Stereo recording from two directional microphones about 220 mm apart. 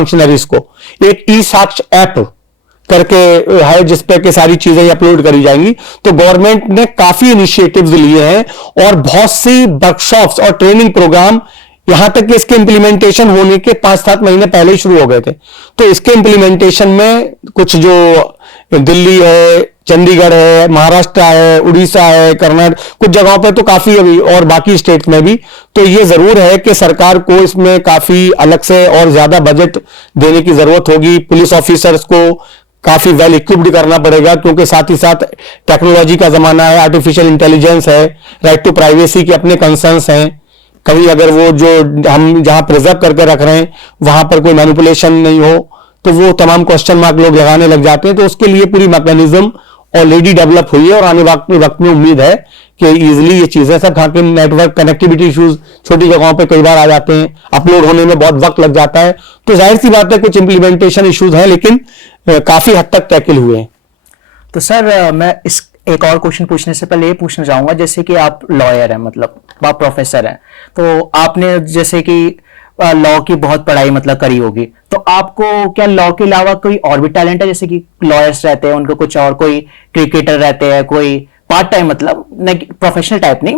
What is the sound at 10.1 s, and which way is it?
A man's voice, 30° left (ahead or behind).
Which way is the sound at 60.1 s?
40° left (ahead or behind).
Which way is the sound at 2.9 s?
30° left (ahead or behind).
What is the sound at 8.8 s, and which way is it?
Speech, 25° left (ahead or behind).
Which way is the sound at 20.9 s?
25° left (ahead or behind).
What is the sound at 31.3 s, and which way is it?
Speech, 30° left (ahead or behind).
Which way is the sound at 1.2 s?
5° left (ahead or behind).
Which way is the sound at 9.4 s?
50° left (ahead or behind).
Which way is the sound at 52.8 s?
40° left (ahead or behind).